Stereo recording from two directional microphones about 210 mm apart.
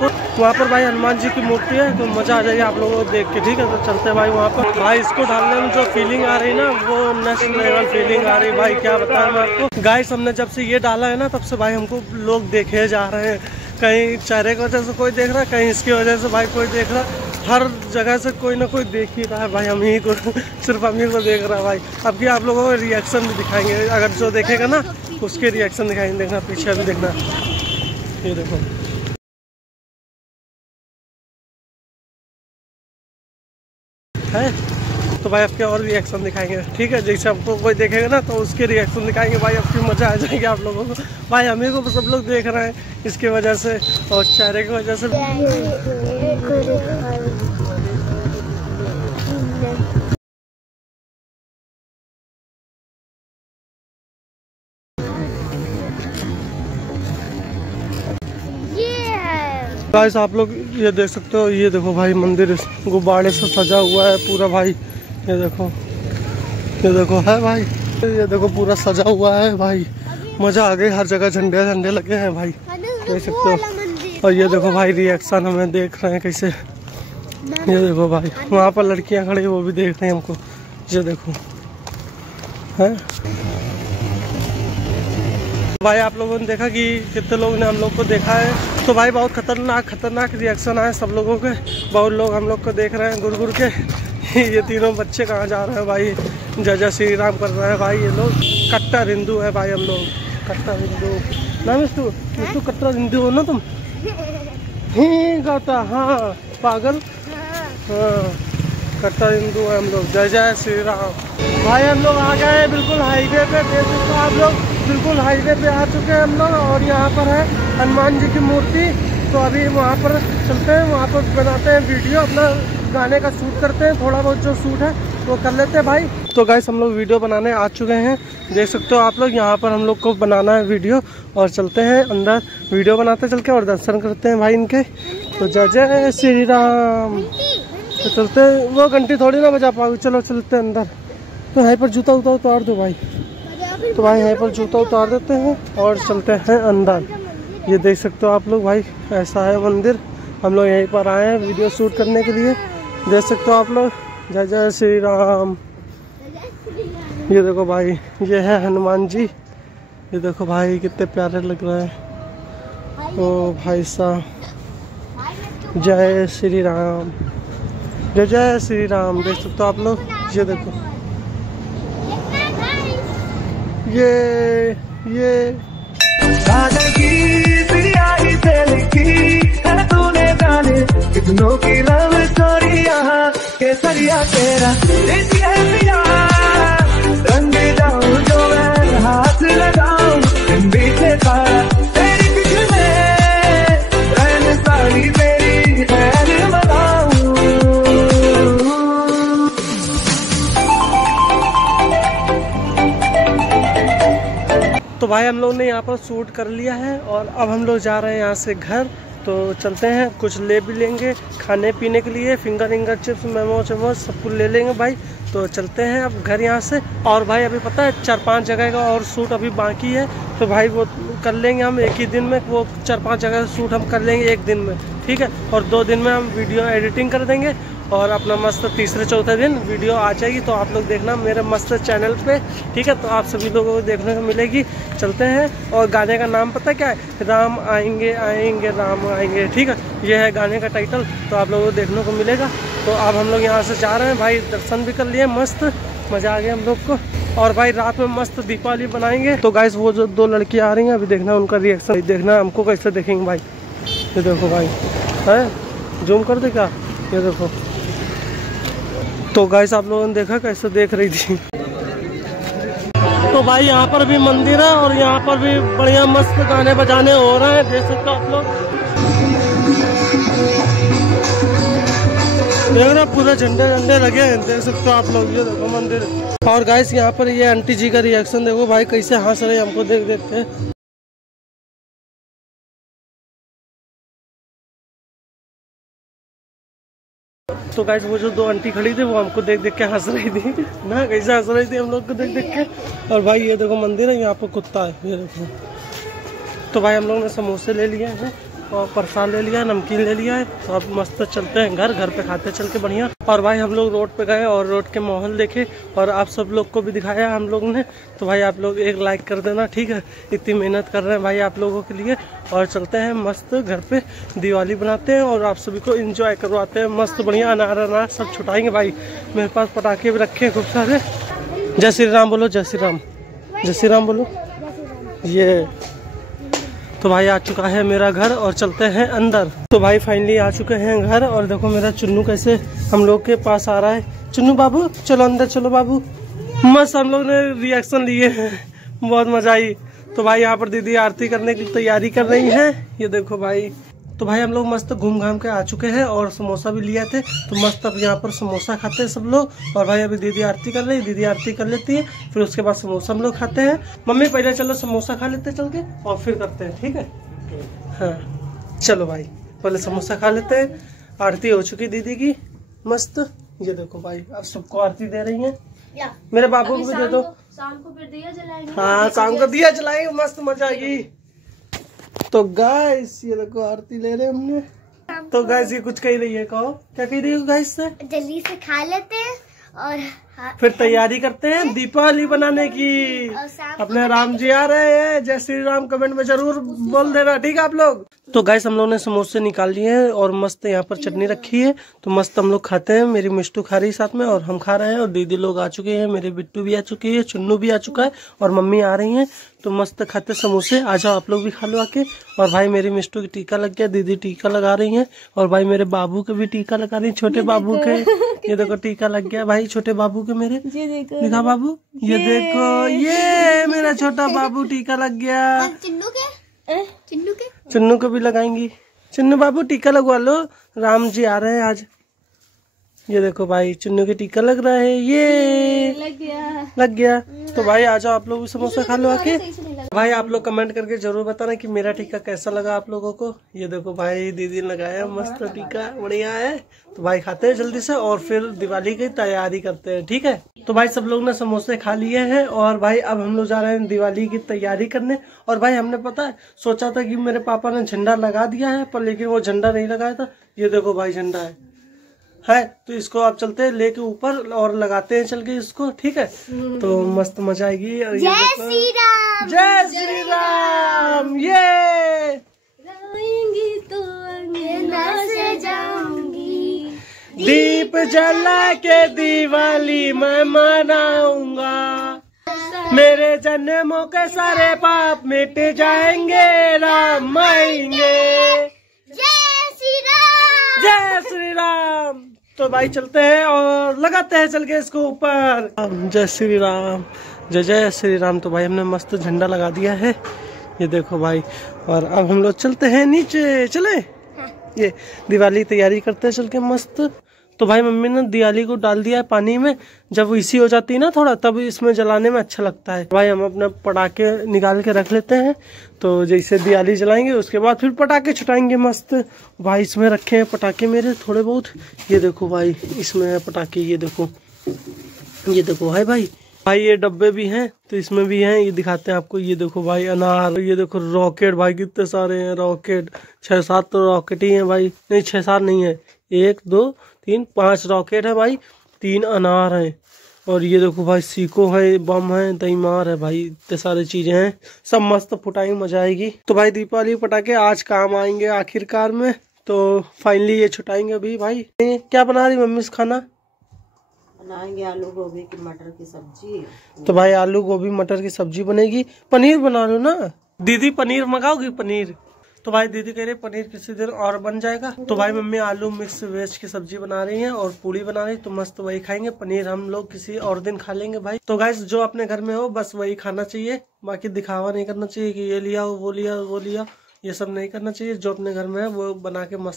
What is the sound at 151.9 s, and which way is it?
Speech, 15° left (ahead or behind).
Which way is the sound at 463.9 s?
Centre (ahead or behind).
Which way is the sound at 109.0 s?
10° left (ahead or behind).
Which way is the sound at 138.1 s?
10° left (ahead or behind).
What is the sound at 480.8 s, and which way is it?
Speech, 10° left (ahead or behind).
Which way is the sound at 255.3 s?
10° left (ahead or behind).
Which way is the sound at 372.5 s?
35° right (ahead or behind).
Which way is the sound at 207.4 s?
Centre (ahead or behind).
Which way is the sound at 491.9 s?
20° left (ahead or behind).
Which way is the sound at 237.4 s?
5° right (ahead or behind).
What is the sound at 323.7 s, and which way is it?
A man's voice, 10° left (ahead or behind).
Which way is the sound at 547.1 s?
Centre (ahead or behind).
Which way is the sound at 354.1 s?
10° left (ahead or behind).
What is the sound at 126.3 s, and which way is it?
Speech, 10° left (ahead or behind).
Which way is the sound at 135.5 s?
15° left (ahead or behind).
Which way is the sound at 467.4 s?
5° left (ahead or behind).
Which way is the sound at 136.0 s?
Centre (ahead or behind).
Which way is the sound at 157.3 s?
5° left (ahead or behind).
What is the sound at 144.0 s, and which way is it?
Speech, centre (ahead or behind).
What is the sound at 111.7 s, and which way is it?
Speech, 5° right (ahead or behind).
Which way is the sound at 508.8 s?
10° left (ahead or behind).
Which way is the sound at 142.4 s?
30° left (ahead or behind).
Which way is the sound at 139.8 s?
10° left (ahead or behind).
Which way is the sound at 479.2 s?
20° right (ahead or behind).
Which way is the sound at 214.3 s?
5° right (ahead or behind).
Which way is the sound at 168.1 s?
5° left (ahead or behind).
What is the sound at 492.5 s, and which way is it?
Speech, 5° right (ahead or behind).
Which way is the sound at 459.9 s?
20° left (ahead or behind).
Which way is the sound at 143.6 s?
15° left (ahead or behind).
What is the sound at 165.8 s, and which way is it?
Speech, 5° left (ahead or behind).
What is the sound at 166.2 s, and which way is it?
Speech, centre (ahead or behind).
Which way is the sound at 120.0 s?
5° right (ahead or behind).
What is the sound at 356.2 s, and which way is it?
Speech, 5° left (ahead or behind).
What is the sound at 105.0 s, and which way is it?
Speech, centre (ahead or behind).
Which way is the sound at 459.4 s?
10° left (ahead or behind).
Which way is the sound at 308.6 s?
5° right (ahead or behind).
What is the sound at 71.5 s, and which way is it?
Speech, 10° left (ahead or behind).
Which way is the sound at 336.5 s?
5° right (ahead or behind).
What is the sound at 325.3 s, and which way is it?
A man's voice, 15° left (ahead or behind).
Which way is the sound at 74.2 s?
Centre (ahead or behind).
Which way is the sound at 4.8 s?
5° left (ahead or behind).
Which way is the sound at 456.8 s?
Centre (ahead or behind).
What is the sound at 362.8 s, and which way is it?
A woman's voice, 15° left (ahead or behind).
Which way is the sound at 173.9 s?
Centre (ahead or behind).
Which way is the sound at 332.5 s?
5° left (ahead or behind).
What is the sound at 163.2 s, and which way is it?
Speech, centre (ahead or behind).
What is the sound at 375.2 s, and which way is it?
Speech, 10° left (ahead or behind).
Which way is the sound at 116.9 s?
5° right (ahead or behind).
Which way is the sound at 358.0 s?
5° left (ahead or behind).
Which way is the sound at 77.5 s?
10° right (ahead or behind).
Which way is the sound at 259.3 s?
5° left (ahead or behind).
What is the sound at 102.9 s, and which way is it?
Speech, 10° left (ahead or behind).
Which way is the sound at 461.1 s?
5° left (ahead or behind).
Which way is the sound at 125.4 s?
10° right (ahead or behind).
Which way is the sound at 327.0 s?
5° left (ahead or behind).